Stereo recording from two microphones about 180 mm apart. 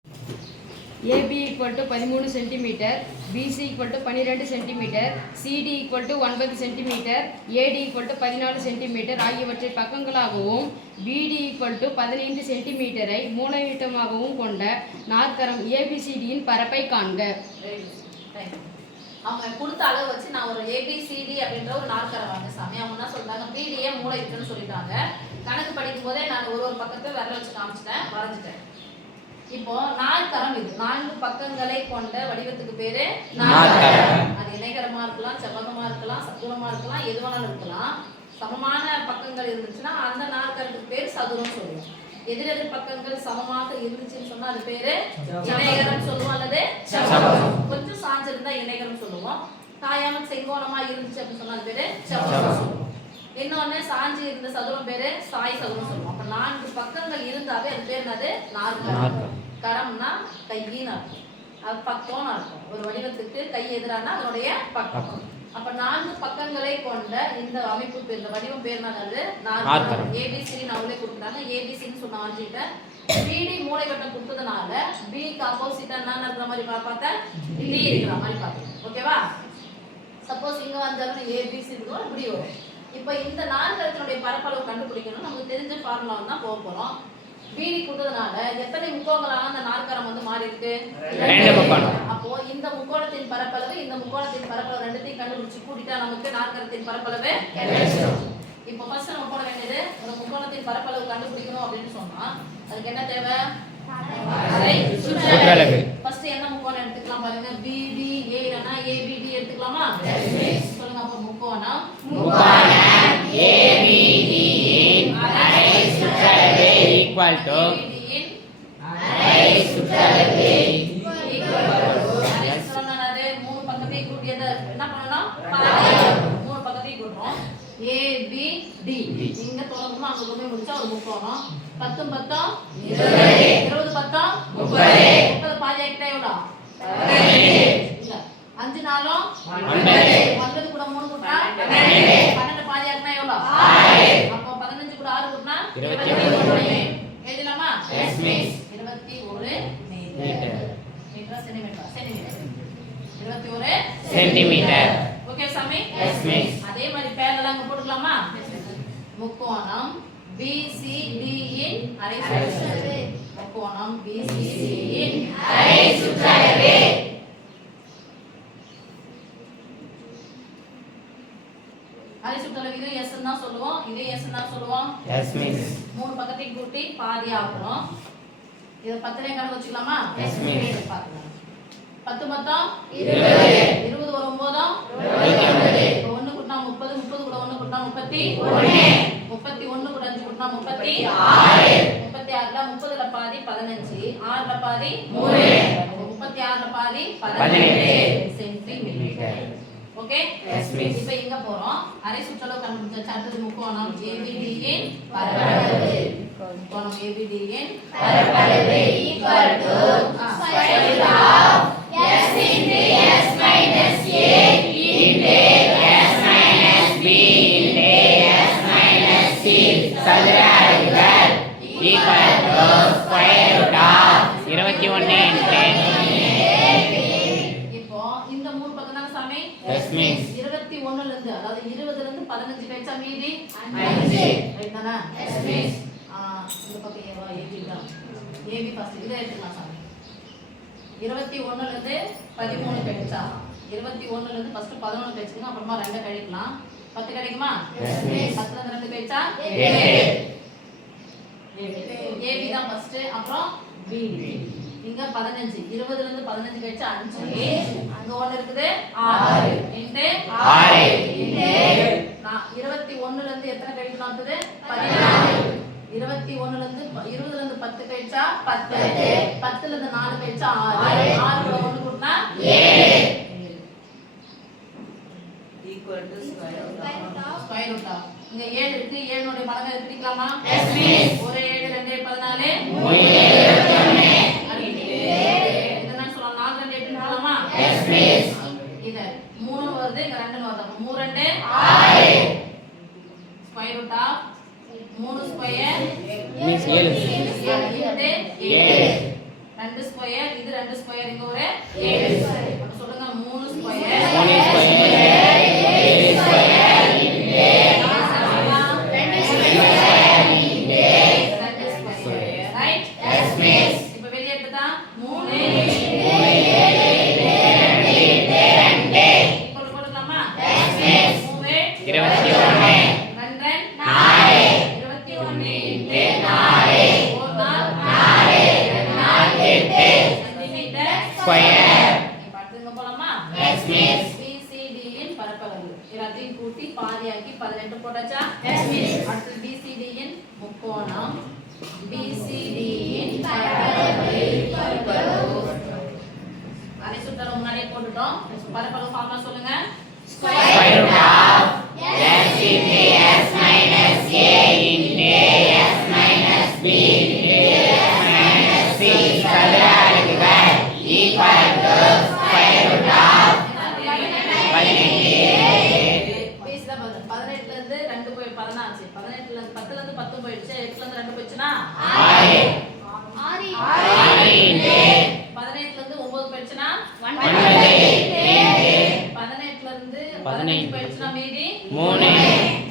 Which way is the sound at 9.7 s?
60° left (ahead or behind).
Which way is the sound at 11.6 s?
60° left (ahead or behind).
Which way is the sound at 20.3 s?
20° right (ahead or behind).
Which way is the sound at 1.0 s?
60° left (ahead or behind).